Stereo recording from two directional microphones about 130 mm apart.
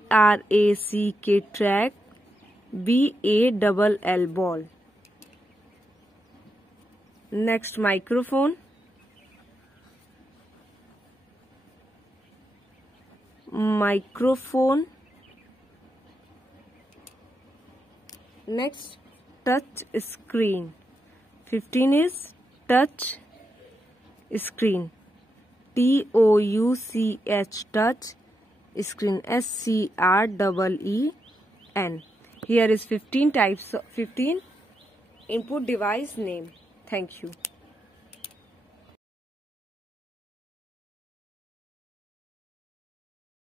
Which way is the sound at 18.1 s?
30° left (ahead or behind).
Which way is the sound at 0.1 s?
10° left (ahead or behind).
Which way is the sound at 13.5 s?
20° left (ahead or behind).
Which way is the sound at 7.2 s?
20° left (ahead or behind).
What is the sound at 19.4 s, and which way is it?
A woman's voice, 20° left (ahead or behind).